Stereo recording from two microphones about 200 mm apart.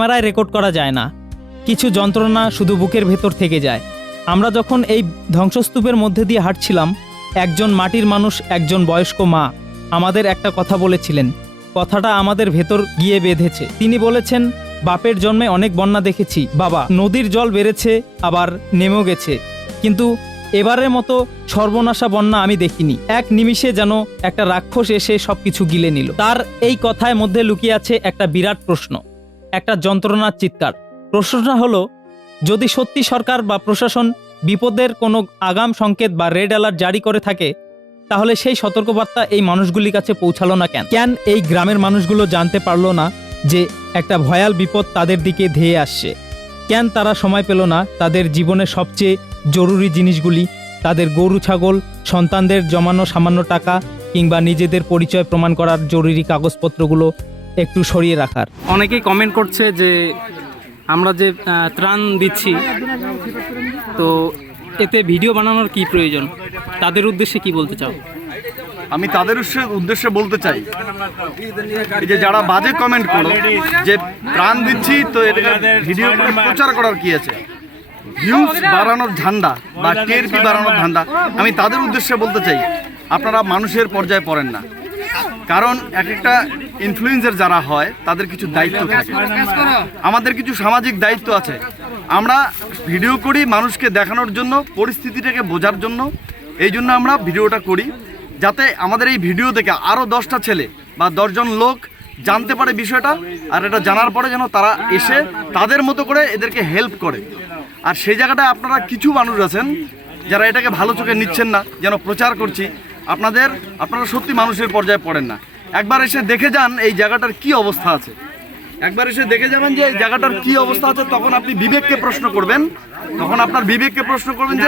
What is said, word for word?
ক্যামেরায় রেকর্ড করা যায় না, কিছু যন্ত্রণা শুধু বুকের ভেতর থেকে যায়। আমরা যখন এই ধ্বংসস্তূপের মধ্যে দিয়ে হাঁটছিলাম, একজন মাটির মানুষ, একজন বয়স্ক মা আমাদের একটা কথা বলেছিলেন। কথাটা আমাদের ভেতর গিয়ে বেঁধেছে। তিনি বলেছেন, বাপের জন্মে অনেক বন্যা দেখেছি বাবা, নদীর জল বেড়েছে আবার নেমেও গেছে, কিন্তু এবারের মতো সর্বনাশা বন্যা আমি দেখিনি। এক নিমিষে যেন একটা রাক্ষস এসে সবকিছু গিলে নিল। তার এই কথার মধ্যে লুকিয়ে আছে একটা বিরাট প্রশ্ন, একটা যন্ত্রণার চিৎকার। প্রশ্নটা হলো, যদি সত্যি সরকার বা প্রশাসন বিপদের কোনো আগাম সংকেত বা রেড অ্যালার্ট জারি করে থাকে, তাহলে সেই সতর্কবার্তা এই মানুষগুলির কাছে পৌঁছালো না কেন? কেন এই গ্রামের মানুষগুলো জানতে পারলো না যে একটা ভয়াল বিপদ তাদের দিকে ধেয়ে আসছে? কেন তারা সময় পেল না তাদের জীবনের সবচেয়ে জরুরি জিনিসগুলি, তাদের গরু ছাগল, সন্তানদের জমানো সামান্য টাকা কিংবা নিজেদের পরিচয় প্রমাণ করার জরুরি কাগজপত্রগুলো একটু সরিয়ে রাখার? অনেকেই কমেন্ট করছে যে আমরা যে ত্রাণ দিচ্ছি, তো এতে ভিডিও বানানোর কি প্রয়োজন? তাদের উদ্দেশ্যে কি বলতে চাও? আমি তাদের উদ্দেশ্যে বলতে চাই যে যারা বাজে কমেন্ট করো যে ত্রাণ দিচ্ছি তো এটা ভিডিও করে প্রচার করার কি আছে, ভিউজ বাড়ানোর ধান্দা বা টিআরপি বাড়ানোর ধান্দা, আমি তাদের উদ্দেশ্যে বলতে চাই আপনারা মানুষের পর্যায়ে পড়েন না। কারণ এক একটা ইনফ্লুয়েন্সার যারা হয় তাদের কিছু দায়িত্ব থাকে, আমাদের কিছু সামাজিক দায়িত্ব আছে। আমরা ভিডিও করি মানুষকে দেখানোর জন্য, পরিস্থিতিটাকে বোঝার জন্য, এই জন্য আমরা ভিডিওটা করি, যাতে আমাদের এই ভিডিও থেকে আরও দশটা ছেলে বা দশজন লোক জানতে পারে বিষয়টা, আর এটা জানার পরে যেন তারা এসে তাদের মতো করে এদেরকে হেল্প করে। আর সেই জায়গাটায় আপনারা কিছু মানুষ আছেন যারা এটাকে ভালো চোখে নিচ্ছেন না, যেন প্রচার করছি, আপনাদের আপনারা সত্যি মানুষের পর্যায়ে পড়েন না। একবার এসে দেখে যান এই জায়গাটার কি অবস্থা আছে, একবার এসে দেখে যাবেন যে এই জায়গাটার কি অবস্থা আছে, তখন আপনি বিবেককে প্রশ্ন করবেন, তখন আপনার বিবেককে প্রশ্ন করবেন যে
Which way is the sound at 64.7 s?
30° right (ahead or behind).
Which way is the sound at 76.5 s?
5° right (ahead or behind).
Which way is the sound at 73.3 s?
20° left (ahead or behind).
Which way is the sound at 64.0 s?
15° right (ahead or behind).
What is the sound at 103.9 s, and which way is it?
A man's voice, centre (ahead or behind).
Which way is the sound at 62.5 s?
30° right (ahead or behind).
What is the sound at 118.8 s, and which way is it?
Speech, 60° right (ahead or behind).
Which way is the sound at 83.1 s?
Centre (ahead or behind).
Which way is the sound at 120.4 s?
20° left (ahead or behind).